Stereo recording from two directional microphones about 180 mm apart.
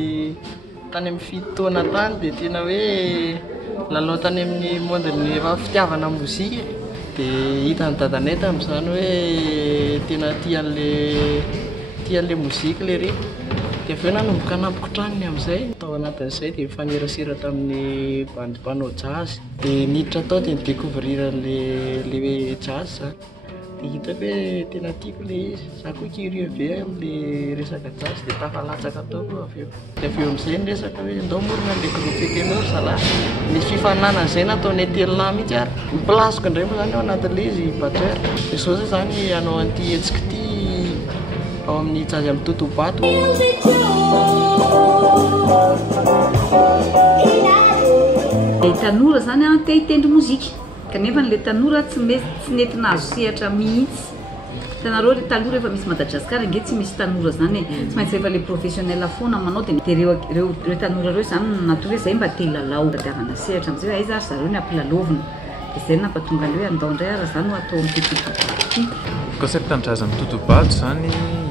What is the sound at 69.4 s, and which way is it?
Speech, centre (ahead or behind).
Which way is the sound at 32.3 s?
Centre (ahead or behind).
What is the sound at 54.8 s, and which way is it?
Speech, 5° left (ahead or behind).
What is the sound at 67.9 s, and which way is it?
Speech, 40° right (ahead or behind).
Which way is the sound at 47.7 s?
40° right (ahead or behind).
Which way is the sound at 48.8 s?
5° left (ahead or behind).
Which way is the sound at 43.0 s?
35° right (ahead or behind).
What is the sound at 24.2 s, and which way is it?
Speech, centre (ahead or behind).